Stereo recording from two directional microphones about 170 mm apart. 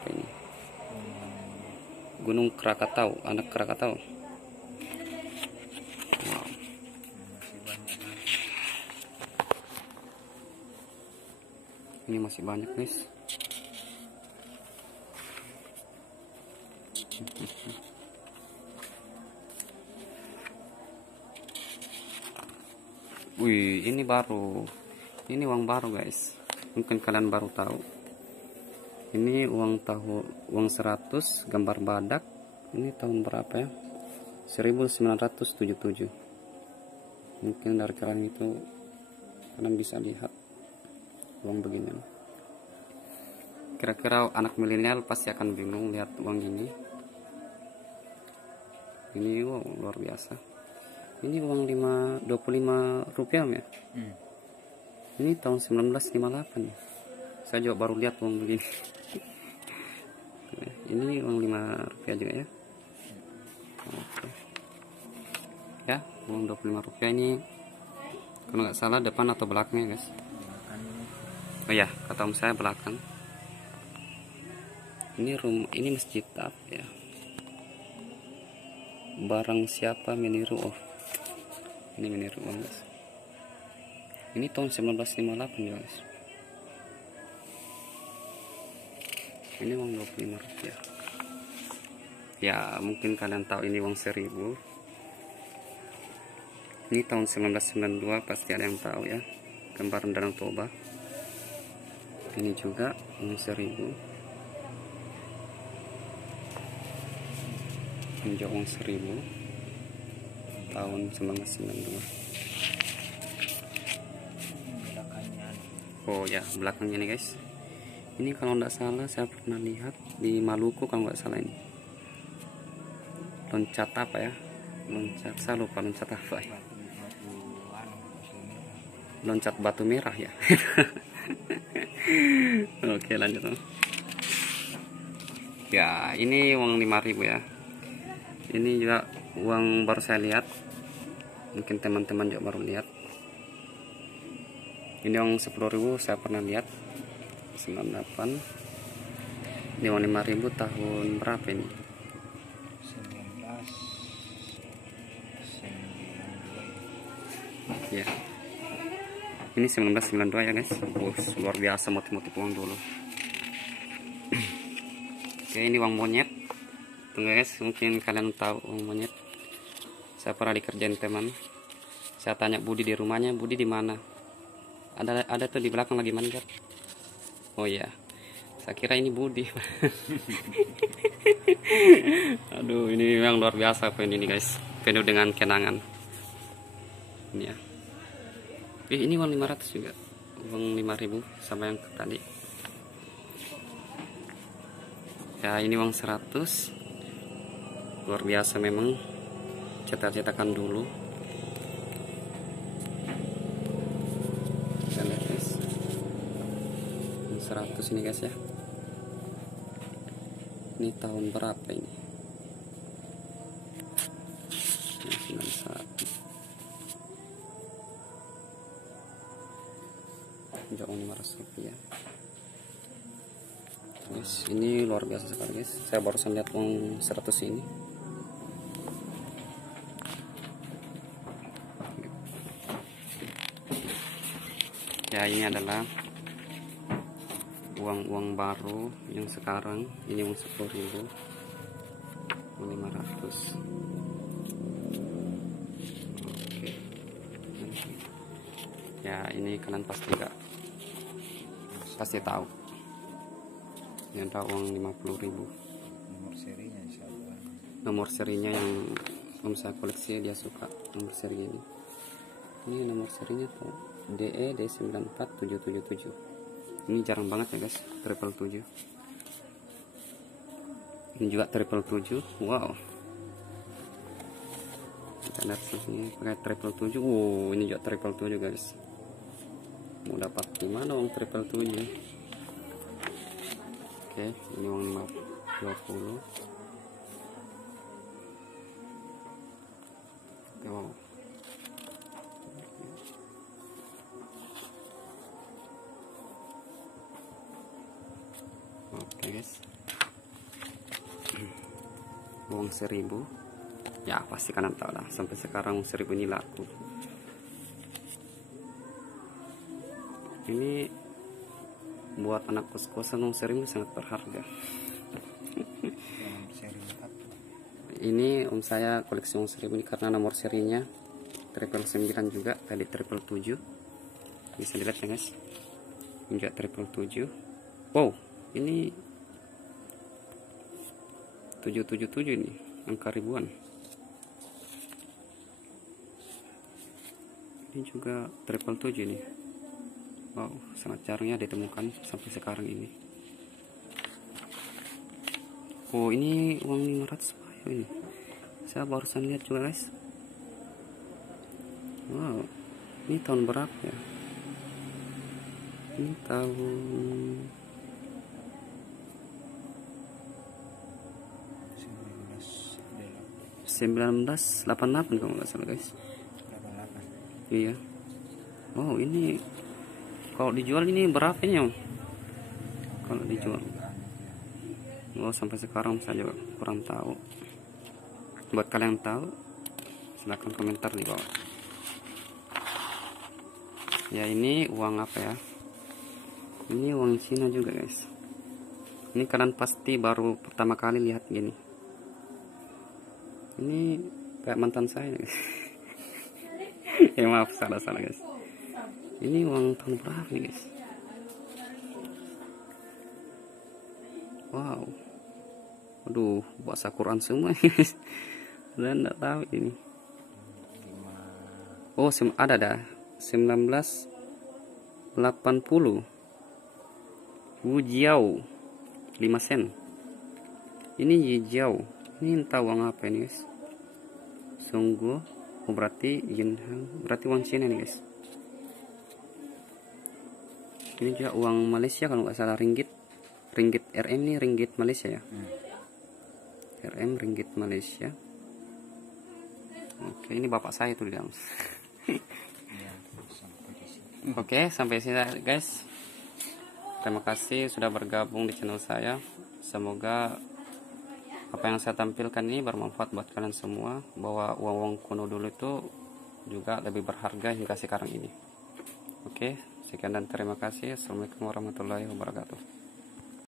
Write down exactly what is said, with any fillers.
Ini. Gunung Krakatau, anak Krakatau. Wow. Ini masih banyak, guys. Wih, ini baru. Ini uang baru, guys. Mungkin kalian baru tahu. Ini uang tahu uang seratus gambar badak. Ini tahun berapa ya? seribu sembilan ratus tujuh puluh tujuh. Mungkin dari kalian itu kalian bisa lihat uang begini. Kira-kira anak milenial pasti akan bingung lihat uang ini. Ini wow, luar biasa. Ini uang dua puluh lima rupiah ya. Hmm. Ini tahun seribu sembilan ratus lima puluh delapan. Saya juga baru lihat uang begini. Ini uang lima rupiah juga ya. Oke. Ya, uang dua puluh lima rupiah ini kalau nggak salah depan atau belakangnya, guys. Oh ya, kata om saya belakang. Ini rumah, ini masjid apa ya? Barang siapa meniru? Oh, ini meniru uang, guys. Ini tahun seribu sembilan ratus lima puluh delapan ya, guys. Ini uang dua puluh lima rupiah. Ya, mungkin kalian tahu ini uang seribu. Ini tahun seribu sembilan ratus sembilan puluh dua, pasti ada yang tahu ya. Gambaran Danau Toba. Ini juga uang seribu. Ini juga uang seribu. Tahun seribu sembilan ratus sembilan puluh dua. Oh ya, belakangnya nih, guys. Ini kalau nggak salah saya pernah lihat di Maluku kalau nggak salah ini. Loncat apa ya? Loncat, saya lupa loncat apa ya? Loncat batu merah ya. Oke, lanjut. Ya, ini uang lima ribu ya. Ini juga uang baru saya lihat. Mungkin teman-teman juga baru lihat. Ini uang sepuluh ribu saya pernah lihat. sembilan puluh delapan. Ini uang lima ribu tahun berapa ini? Ya. Ini seribu sembilan ratus sembilan puluh dua ya, guys. Oh, luar biasa motif-motif uang dulu. Oke, ini uang monyet. Tunggu, guys, mungkin kalian tahu uang monyet. Saya pernah dikerjain teman. Saya tanya Budi di rumahnya, Budi di mana? Ada ada tuh di belakang lagi manjat. Oh iya, saya kira ini Budi. Aduh, ini memang luar biasa poin ini, guys. Penuh dengan kenangan. Ini ya. Eh, ini uang lima ratus juga. Uang lima ribu sama yang tadi. Ya, ini uang seratus. Luar biasa memang. Cetak-cetakan dulu. Kita lihat, guys. seratus ini, guys ya. Ini tahun berapa ini? sembilan puluh satu. Jauh lima ratus rupiah. Guys, ini luar biasa sekali, guys. Saya barusan lihat uang seratus ini. Ya, ini adalah uang-uang baru yang sekarang. Ini uang sepuluh ribu, uang lima ratus. Oke. Ya, ini kalian pasti enggak Pasti tahu. Yang tahu uang lima puluh ribu. Nomor serinya insyaallah. Nomor serinya yang om saya koleksi, dia suka nomor seri ini. Ini nomor serinya tuh D E D sembilan empat tujuh tujuh tujuh. Ini jarang banget ya guys, triple tujuh. Ini juga triple tujuh. Wow. Kita lihat sini pakai triple tujuh. Wow, ini juga triple tujuh guys. Mau dapat gimana uang triple tujuh? Oke, ini uang dua puluh. Wow. Oke guys, uang seribu ya pasti kalian tahu lah, sampai sekarang uang seribu ini laku. Ini buat anak kos-kosan uang seribu sangat berharga. Ini om saya koleksi uang seribu ini karena nomor serinya triple sembilan juga, tadi triple tujuh, bisa dilihat ya guys, ini juga triple tujuh. Wow, ini tujuh tujuh tujuh, ini angka ribuan. Ini juga triple tujuh nih. Wow, sangat jarangnya ditemukan sampai sekarang ini. Oh, ini uang lima ratus ini. Saya barusan lihat juga guys. Wow, ini tahun berapa ya? Ini tahun sembilan belas delapan puluh delapan kalau nggak salah guys. Iya. Oh, ini kalau dijual ini berapa nya om? Kalau dijual? Oh, sampai sekarang saya juga kurang tahu. Buat kalian tahu, silahkan komentar di bawah. Ya, ini uang apa ya? Ini uang Cina juga guys. Ini kalian pasti baru pertama kali lihat gini. Ini kayak mantan saya guys. Ya maaf, salah-salah guys. Ini uang tahun berapa nih guys? Wow. Aduh, bahasa Quran semua guys. Dan enggak tahu ini. Oh, ada dah. sembilan belas delapan puluh. Wujiao lima sen. Ini Yijiao. Ini entah uang apa ini guys. Sungguh, oh berarti Yinhang, berarti uang Cina nih guys. Ini juga uang Malaysia kalau nggak salah, ringgit. Ringgit R M ini ringgit Malaysia ya. Hmm. R M ringgit Malaysia. Oke, ini bapak saya itu di dalam. Oke, sampai sini guys. Terima kasih sudah bergabung di channel saya. Semoga apa yang saya tampilkan ini bermanfaat buat kalian semua, bahwa uang-uang kuno dulu itu juga lebih berharga hingga sekarang ini. Oke, sekian dan terima kasih. Assalamualaikum warahmatullahi wabarakatuh.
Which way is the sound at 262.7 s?
20° left (ahead or behind).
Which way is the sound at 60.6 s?
15° left (ahead or behind).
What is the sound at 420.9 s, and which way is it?
Speech, 10° left (ahead or behind).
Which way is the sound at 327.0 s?
15° left (ahead or behind).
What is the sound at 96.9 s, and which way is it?
Speech, 10° right (ahead or behind).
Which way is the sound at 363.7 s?
15° left (ahead or behind).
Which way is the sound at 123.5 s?
10° right (ahead or behind).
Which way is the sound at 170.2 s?
5° right (ahead or behind).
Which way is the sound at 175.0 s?
5° right (ahead or behind).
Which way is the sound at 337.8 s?
10° left (ahead or behind).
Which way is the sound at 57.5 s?
15° left (ahead or behind).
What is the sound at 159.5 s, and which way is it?
Speech, 15° right (ahead or behind).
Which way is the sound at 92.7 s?
10° right (ahead or behind).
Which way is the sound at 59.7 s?
15° left (ahead or behind).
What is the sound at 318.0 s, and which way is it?
Speech, 15° left (ahead or behind).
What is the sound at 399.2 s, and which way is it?
Speech, 10° left (ahead or behind).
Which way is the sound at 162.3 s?
5° right (ahead or behind).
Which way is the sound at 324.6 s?
20° left (ahead or behind).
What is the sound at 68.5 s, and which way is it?
Speech, 25° left (ahead or behind).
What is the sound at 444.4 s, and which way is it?
Speech, 15° left (ahead or behind).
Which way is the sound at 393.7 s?
15° left (ahead or behind).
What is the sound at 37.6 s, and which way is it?
Speech, 20° left (ahead or behind).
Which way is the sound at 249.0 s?
10° right (ahead or behind).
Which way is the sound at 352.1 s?
10° left (ahead or behind).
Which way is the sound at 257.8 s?
20° left (ahead or behind).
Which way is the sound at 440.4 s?
15° left (ahead or behind).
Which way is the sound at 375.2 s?
10° left (ahead or behind).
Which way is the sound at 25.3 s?
15° left (ahead or behind).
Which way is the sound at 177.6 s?
5° right (ahead or behind).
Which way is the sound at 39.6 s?
25° left (ahead or behind).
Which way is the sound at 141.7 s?
15° right (ahead or behind).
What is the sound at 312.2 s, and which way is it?
Speech, 10° left (ahead or behind).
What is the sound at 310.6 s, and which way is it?
Speech, 15° left (ahead or behind).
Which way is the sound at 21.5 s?
35° right (ahead or behind).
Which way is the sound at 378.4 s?
10° left (ahead or behind).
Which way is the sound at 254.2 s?
15° left (ahead or behind).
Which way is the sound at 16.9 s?
30° right (ahead or behind).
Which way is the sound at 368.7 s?
15° left (ahead or behind).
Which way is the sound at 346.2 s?
15° left (ahead or behind).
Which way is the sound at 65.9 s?
15° left (ahead or behind).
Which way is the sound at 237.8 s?
10° right (ahead or behind).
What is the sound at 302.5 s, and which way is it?
Speech, 15° left (ahead or behind).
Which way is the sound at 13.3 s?
35° right (ahead or behind).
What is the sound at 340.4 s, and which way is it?
Speech, 10° left (ahead or behind).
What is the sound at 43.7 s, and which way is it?
Speech, 15° left (ahead or behind).